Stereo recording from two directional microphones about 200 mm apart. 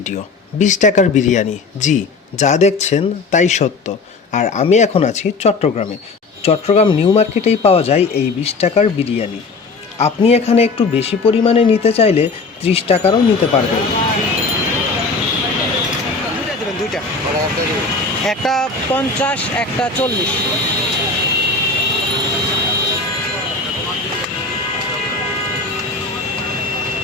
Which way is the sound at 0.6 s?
40° left (ahead or behind).